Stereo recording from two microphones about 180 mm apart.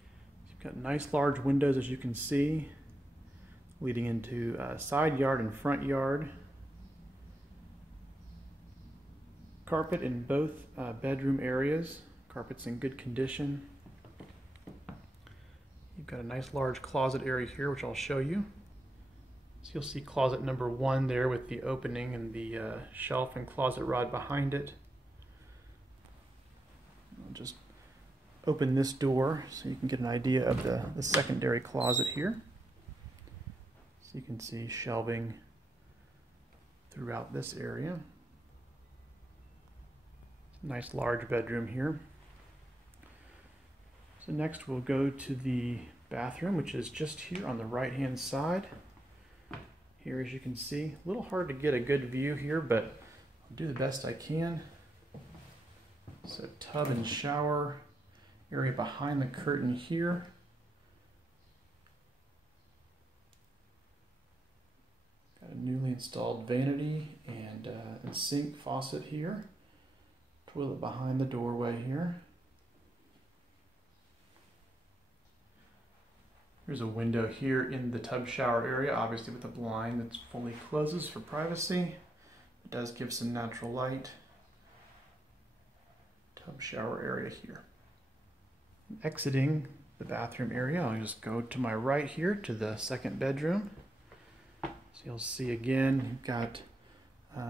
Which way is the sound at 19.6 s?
5° right (ahead or behind).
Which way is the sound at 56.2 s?
25° right (ahead or behind).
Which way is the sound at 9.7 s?
10° right (ahead or behind).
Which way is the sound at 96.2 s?
25° right (ahead or behind).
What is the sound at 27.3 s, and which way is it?
Speech, 20° right (ahead or behind).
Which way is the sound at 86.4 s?
20° right (ahead or behind).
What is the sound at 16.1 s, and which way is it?
Speech, centre (ahead or behind).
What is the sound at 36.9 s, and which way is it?
Speech, 15° right (ahead or behind).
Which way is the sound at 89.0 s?
10° right (ahead or behind).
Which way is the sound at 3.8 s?
10° right (ahead or behind).